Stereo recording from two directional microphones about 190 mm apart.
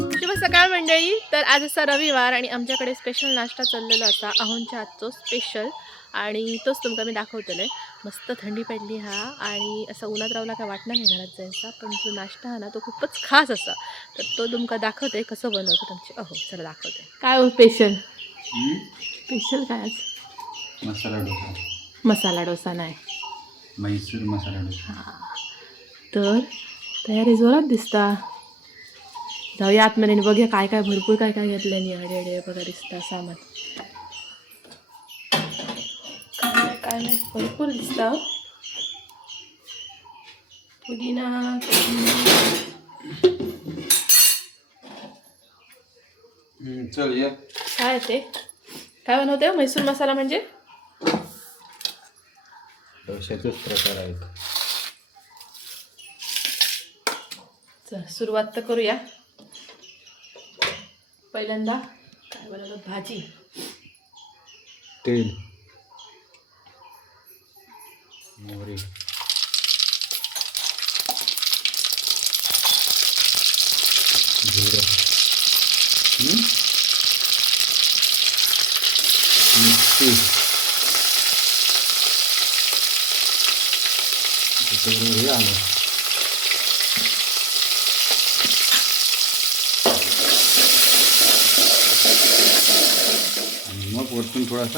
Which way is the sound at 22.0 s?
20° right (ahead or behind).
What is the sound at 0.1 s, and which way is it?
Speech, centre (ahead or behind).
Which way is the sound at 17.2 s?
15° right (ahead or behind).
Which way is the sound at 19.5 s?
15° right (ahead or behind).